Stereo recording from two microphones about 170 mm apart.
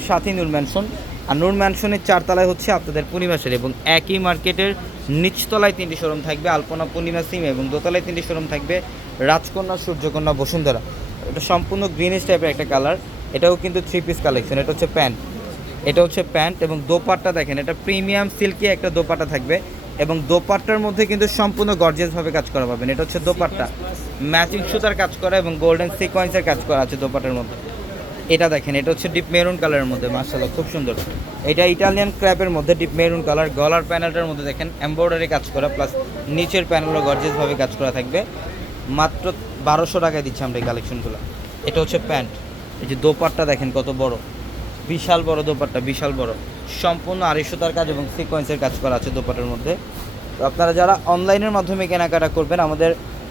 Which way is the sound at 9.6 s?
20° right (ahead or behind).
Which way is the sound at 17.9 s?
10° right (ahead or behind).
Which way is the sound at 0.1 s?
10° right (ahead or behind).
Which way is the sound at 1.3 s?
15° right (ahead or behind).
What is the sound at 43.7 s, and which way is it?
Speech, 5° left (ahead or behind).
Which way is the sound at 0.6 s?
25° right (ahead or behind).